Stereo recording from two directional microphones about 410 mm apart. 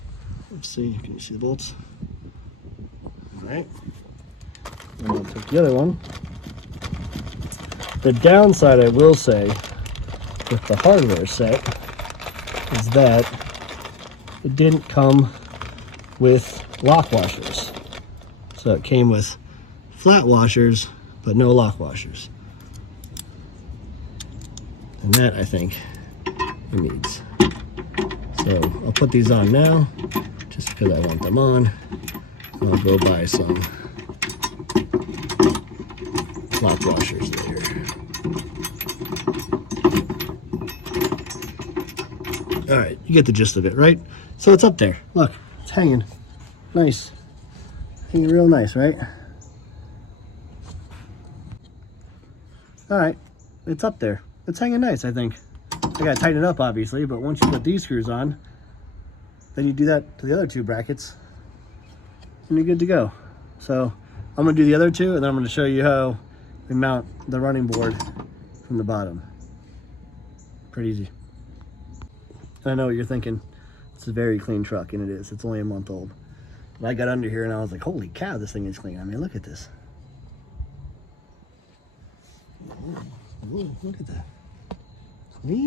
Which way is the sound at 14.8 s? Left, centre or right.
Centre.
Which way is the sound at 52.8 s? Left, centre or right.
Centre.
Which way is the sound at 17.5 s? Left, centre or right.
Centre.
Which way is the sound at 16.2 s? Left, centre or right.
Centre.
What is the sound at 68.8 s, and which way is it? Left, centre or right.
Speech, centre.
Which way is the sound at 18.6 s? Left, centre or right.
Centre.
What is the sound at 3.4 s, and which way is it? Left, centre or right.
Speech, centre.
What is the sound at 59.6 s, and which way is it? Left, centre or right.
Speech, centre.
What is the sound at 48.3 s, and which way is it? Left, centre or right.
Speech, centre.